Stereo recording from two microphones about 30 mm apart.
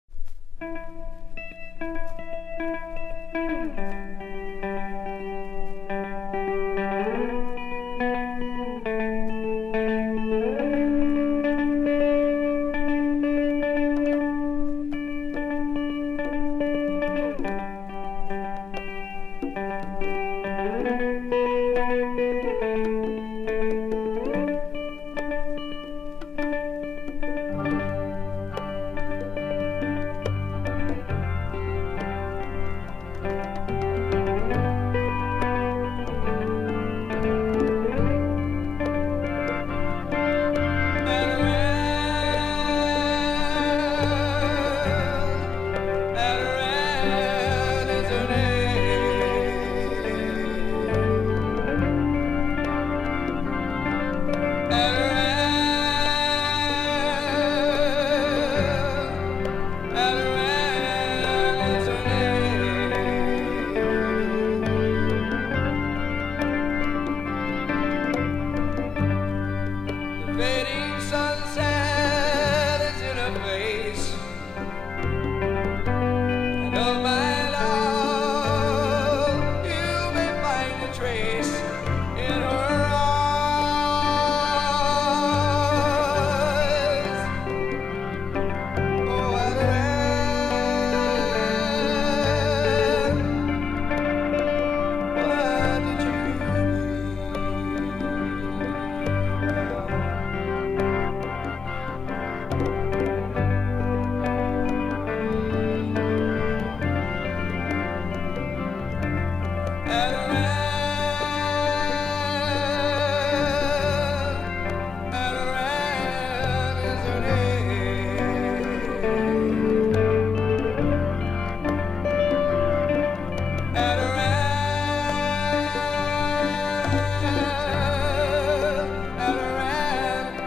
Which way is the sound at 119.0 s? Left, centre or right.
Centre.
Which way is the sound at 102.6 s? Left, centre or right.
Left.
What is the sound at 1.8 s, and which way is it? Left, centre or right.
Music, left.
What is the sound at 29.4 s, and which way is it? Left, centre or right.
Music, centre.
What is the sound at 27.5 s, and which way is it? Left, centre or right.
Music, centre.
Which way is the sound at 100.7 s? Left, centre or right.
Centre.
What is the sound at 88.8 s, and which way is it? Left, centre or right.
Music, left.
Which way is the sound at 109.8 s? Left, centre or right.
Left.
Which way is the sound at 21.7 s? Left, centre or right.
Left.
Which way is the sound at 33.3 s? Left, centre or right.
Centre.